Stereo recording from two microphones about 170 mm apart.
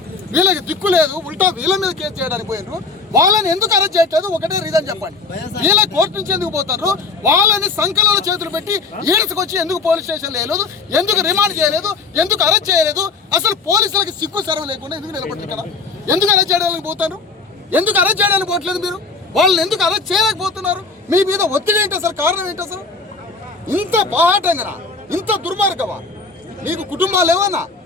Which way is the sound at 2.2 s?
15° right (ahead or behind).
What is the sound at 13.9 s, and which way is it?
A man's voice, 25° right (ahead or behind).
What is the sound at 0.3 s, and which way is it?
Speech, 15° right (ahead or behind).